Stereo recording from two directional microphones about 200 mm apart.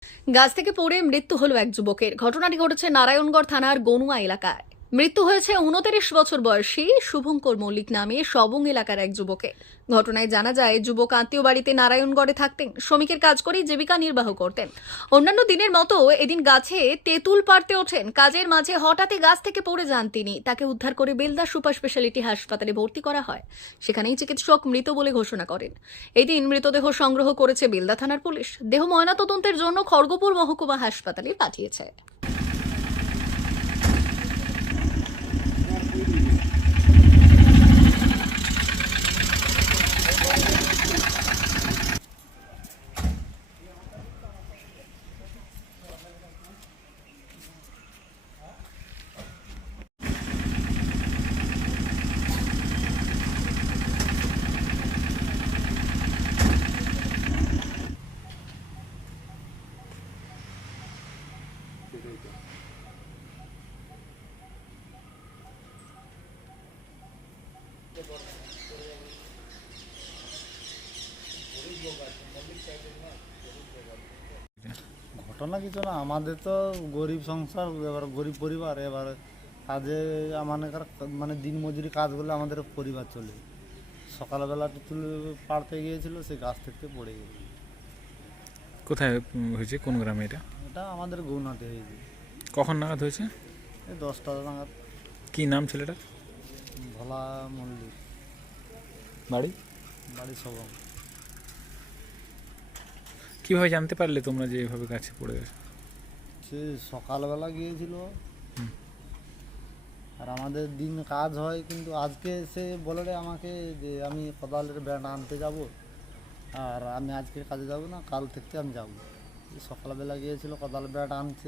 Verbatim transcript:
গাছ থেকে পড়ে মৃত্যু হলো এক যুবকের। ঘটনাটি ঘটেছে নারায়ণগড় থানার গনুয়া এলাকায়। মৃত্যু হয়েছে উনত্রিশ বছর বয়সী শুভঙ্কর মল্লিক নামে সবং এলাকার এক যুবকের। ঘটনায় জানা যায়, যুবক আত্মীয় বাড়িতে নারায়ণগড়ে থাকতেন, শ্রমিকের কাজ করেই জীবিকা নির্বাহ করতেন। অন্যান্য দিনের মতো এদিন গাছে তেঁতুল পাড়তে ওঠেন। কাজের মাঝে হঠাৎই গাছ থেকে পড়ে যান তিনি। তাকে উদ্ধার করে বেলদা সুপার স্পেশালিটি হাসপাতালে ভর্তি করা হয়। সেখানেই চিকিৎসক মৃত বলে ঘোষণা করেন। এদিন মৃতদেহ সংগ্রহ করেছে বেলদা থানার পুলিশ। দেহ ময়নাতদন্তের জন্য খড়গপুর মহকুমা হাসপাতালে পাঠিয়েছে। ঘটনা কিছু না, আমাদের তো গরিব সংসার, এবার গরিব পরিবার, এবার কাজে আমাদের মানে দিন মজুরি কাজ করলে আমাদের পরিবার চলে। সকালবেলা তুলে পাড়তে গিয়েছিল, সে গাছ থেকে পড়ে গিয়েছিল। কোথায় হয়েছে, কোন গ্রামে এটা? এটা আমাদের গৌনাতে হয়েছে। কখন নাগাদ হয়েছে? এই দশটা নাগাদ। কি নাম ছেলেটার? ভোলা মল্লিক। বাড়ি? বাড়ি সবং। কিভাবে জানতে পারলে তোমরা যে এইভাবে গাছে পড়ে গেছে? সে সকালবেলা গিয়েছিল, আর আমাদের দিন কাজ হয়, কিন্তু আজকে সে বলে রে আমাকে যে আমি কোদালের ব্যান্ড আনতে যাব, আর আমি আজকে কাজে যাব না, কাল থেকে আমি যাব। সকালবেলা গিয়েছিল কোদাল ব্যান্ড আনতে।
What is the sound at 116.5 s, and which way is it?
Speech, centre (ahead or behind).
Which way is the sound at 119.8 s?
Centre (ahead or behind).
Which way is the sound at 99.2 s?
20° left (ahead or behind).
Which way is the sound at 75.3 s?
Centre (ahead or behind).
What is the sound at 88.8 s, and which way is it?
A man's voice, 5° left (ahead or behind).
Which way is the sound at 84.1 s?
Centre (ahead or behind).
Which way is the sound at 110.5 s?
5° left (ahead or behind).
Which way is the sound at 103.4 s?
5° left (ahead or behind).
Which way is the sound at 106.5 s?
5° left (ahead or behind).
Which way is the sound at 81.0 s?
10° left (ahead or behind).